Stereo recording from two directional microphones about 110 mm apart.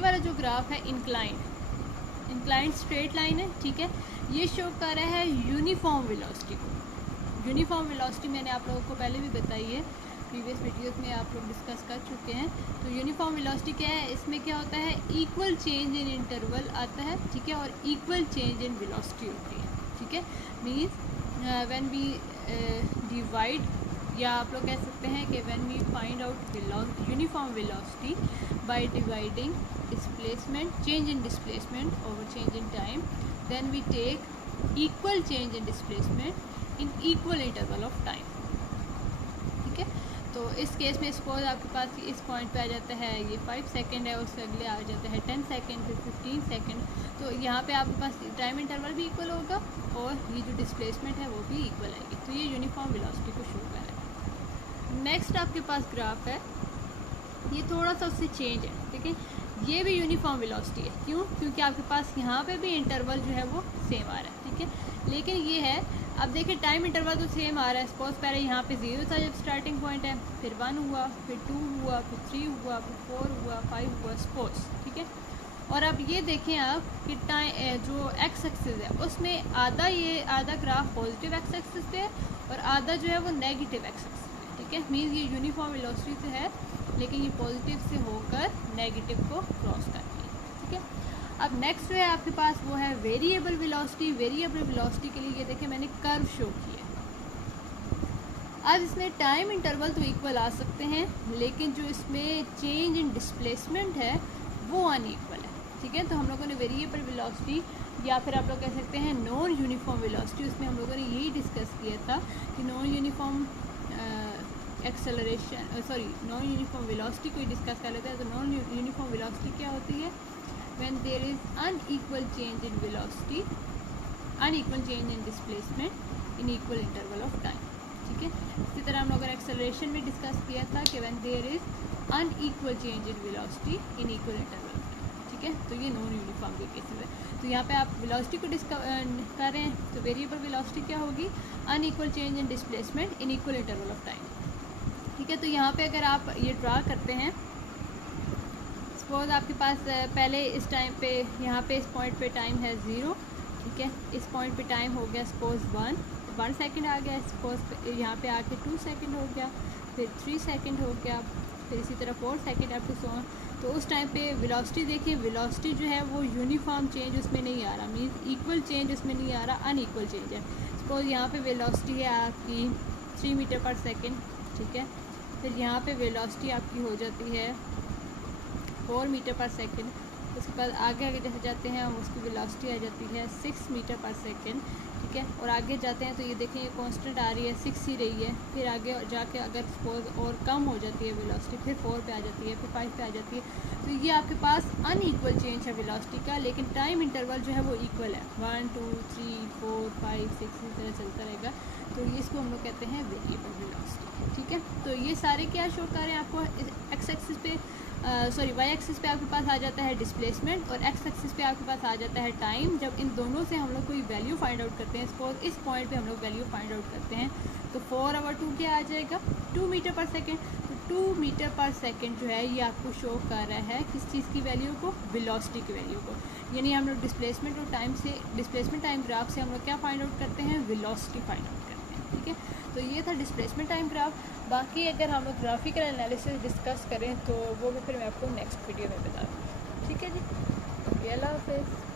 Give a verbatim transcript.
हमारा जो ग्राफ है इंक्लाइंड इंक्लाइंड स्ट्रेट लाइन है, ठीक है। ये शो कर रहा है यूनिफॉर्म वेलोसिटी को। यूनिफॉर्म वेलोसिटी मैंने आप लोगों को पहले भी बताई है, प्रीवियस वीडियोस में आप लोग डिस्कस कर चुके हैं। तो यूनिफॉर्म वेलोसिटी क्या है, इसमें क्या होता है, इक्वल चेंज इन इंटरवल आता है, ठीक है, और इक्वल चेंज इन वेलोसिटी होती है, ठीक है। मीन्स व्हेन वी डिवाइड, या आप लोग कह सकते हैं कि when we find out uniform velocity by dividing displacement, change in displacement over change in time, then we take equal change in displacement in equal interval of time, ठीक है। तो इस केस में सपोज आपके पास इस पॉइंट पे आ जाता है ये फाइव सेकंड है, उससे अगले आ जाता है टेन सेकंड, फिर फिफ्टीन सेकंड, तो यहाँ पे आपके पास टाइम इंटरवल भी इक्वल होगा और ये जो डिस्प्लेसमेंट है वो भी इक्वल आएगी। तो ये यूनिफॉर्म वेलोसिटी को शो कर रहा है। नेक्स्ट आपके पास ग्राफ है, ये थोड़ा सा उससे चेंज है, ठीक है। ये भी यूनिफॉर्म वेलोसिटी है, क्यों, क्योंकि आपके पास यहाँ पे भी इंटरवल जो है वो सेम आ रहा है, ठीक है। लेकिन ये है, अब देखिए टाइम इंटरवल तो सेम आ रहा है। सपोज पहले यहाँ पे जीरो था जब स्टार्टिंग पॉइंट है, फिर वन हुआ, फिर टू हुआ, फिर थ्री हुआ, फिर फोर हुआ, फाइव हुआ, सपोज, ठीक है। और अब ये देखें आप कि टाइम जो एक्स एक्सिस है उसमें आधा ये आधा ग्राफ पॉजिटिव एक्स एक्सिस पे है और आधा जो है वो नेगेटिव एक्स एक्सिस पे, ठीक है। मीन्स ये यूनिफॉर्म वेलोसिटी से है, लेकिन ये पॉजिटिव से होकर नेगेटिव को क्रॉस करती है, ठीक है। अब नेक्स्ट है आपके पास वो है वेरिएबल वेलोसिटी। वेरिएबल वेलोसिटी के लिए ये देखें मैंने कर्व शो किया। अब इसमें टाइम इंटरवल तो इक्वल आ सकते हैं, लेकिन जो इसमें चेंज इन डिस्प्लेसमेंट है वो अनइक्वल है, ठीक है। तो हम लोगों ने वेरिएबल वेलोसिटी, या फिर आप लोग कह सकते हैं नॉन यूनिफॉर्म वेलोसिटी, उसमें हम लोगों ने यही डिस्कस किया था कि non uniform acceleration sorry non uniform velocity को ही डिस्कस कर लेते हैं। तो नॉन यूनिफॉर्म वेलोसिटी क्या होती है, when there is unequal change in velocity, unequal change in displacement in equal interval of time, ठीक है। इसी तरह हम लोगों ने एक्सेलरेशन में डिस्कस किया था कि when there is unequal change in velocity in equal interval of time, ठीक है। तो ये नॉन यूनिफॉर्म के केस में, तो यहाँ पे आप वेलोसिटी को डिस्कस कर रहे हैं, तो वेरिएबल वेलोसिटी क्या होगी, unequal change in displacement in equal interval of time, ठीक है। तो यहाँ पे अगर आप ये ड्रा करते हैं, सपोज आपके पास पहले इस टाइम पे यहाँ पे इस पॉइंट पे टाइम है ज़ीरो, ठीक है। इस पॉइंट पे टाइम हो गया सपोज वन वन सेकंड आ गया, सपोज यहाँ पे आके टू सेकंड हो गया, फिर थ्री सेकंड हो गया, फिर इसी तरह four second up to so on. तो उस टाइम पे वेलोसिटी देखिए, वेलोसिटी जो है वो यूनिफॉर्म चेंज उसमें नहीं आ रहा, मीन्स इक्वल चेंज उसमें नहीं आ रहा, अनइक्वल चेंज है। सपोज यहाँ पे वेलोसिटी है आपकी थ्री मीटर पर सेकेंड, ठीक है। फिर यहाँ पे वेलोसिटी आपकी हो जाती है फोर मीटर पर सेकेंड, उसके बाद आगे आगे जैसे जाते हैं हम उसकी वेलोसिटी आ जाती है सिक्स मीटर पर सेकेंड, ठीक है। और आगे जाते हैं तो ये देखें ये कांस्टेंट आ रही है, सिक्स ही रही है। फिर आगे जाके अगर सपोज और कम हो जाती है वेलोसिटी, फिर फोर पे आ जाती है, फिर फाइव पे आ जाती है। तो ये आपके पास अनइक्वल चेंज है वेलोसिटी का, लेकिन टाइम इंटरवल जो है वो इक्वल है, one two three four five six इस तरह चलता रहेगा। तो ये इसको हम लोग कहते हैं वेरिएबल वेलोसिटी, ठीक है। तो ये सारे क्या शो कर रहे हैं आपको, एक्स एक्सिस पे सॉरी वाई एक्सिस पे आपके पास आ जाता है डिस्प्लेसमेंट और एक्स एक्सिस पे आपके पास आ जाता है टाइम। जब इन दोनों से हम लोग कोई वैल्यू फाइंड आउट करते हैं, सपोज इस पॉइंट पे हम लोग वैल्यू फाइंड आउट करते हैं, तो फोर आवर टू क्या आ जाएगा, टू मीटर पर सेकेंड। तो टू मीटर पर सेकेंड जो है ये आपको शो कर रहा है किस चीज़ की वैल्यू को, वेलोसिटी की वैल्यू को। यानी हम लोग डिस्प्लेसमेंट और टाइम से, डिस्प्लेसमेंट टाइम ग्राफ से हम लोग क्या फाइंड आउट करते हैं, वेलोसिटी फाइंड आउट करते हैं, ठीक है। तो ये था डिस्प्लेसमेंट टाइम ग्राफ। बाकी अगर हम लोग ग्राफिकल एनालिसिस डिस्कस करें तो वो भी फिर मैं आपको नेक्स्ट वीडियो में बता दूँगी, ठीक है जी। अल्लाह हाफ़िज़।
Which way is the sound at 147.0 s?
35° left (ahead or behind).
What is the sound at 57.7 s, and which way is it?
A woman's voice, 15° left (ahead or behind).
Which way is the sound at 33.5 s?
5° left (ahead or behind).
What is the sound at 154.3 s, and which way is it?
Speech, 25° left (ahead or behind).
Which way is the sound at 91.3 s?
15° left (ahead or behind).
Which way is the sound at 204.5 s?
25° left (ahead or behind).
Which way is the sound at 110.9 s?
20° left (ahead or behind).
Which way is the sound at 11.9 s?
10° left (ahead or behind).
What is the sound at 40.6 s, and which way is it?
Speech, 10° left (ahead or behind).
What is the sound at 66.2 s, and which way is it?
A woman's voice, 15° left (ahead or behind).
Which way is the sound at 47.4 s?
5° left (ahead or behind).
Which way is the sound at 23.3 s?
15° left (ahead or behind).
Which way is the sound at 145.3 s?
20° left (ahead or behind).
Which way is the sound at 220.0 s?
25° left (ahead or behind).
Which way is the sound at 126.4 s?
20° left (ahead or behind).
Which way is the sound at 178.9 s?
30° left (ahead or behind).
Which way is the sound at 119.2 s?
20° left (ahead or behind).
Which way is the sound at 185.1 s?
25° left (ahead or behind).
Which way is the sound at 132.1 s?
20° left (ahead or behind).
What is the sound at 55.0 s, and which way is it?
A woman's voice, 10° left (ahead or behind).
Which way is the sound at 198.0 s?
25° left (ahead or behind).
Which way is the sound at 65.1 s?
10° left (ahead or behind).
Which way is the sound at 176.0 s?
30° left (ahead or behind).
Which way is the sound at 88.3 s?
15° left (ahead or behind).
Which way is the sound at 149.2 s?
20° left (ahead or behind).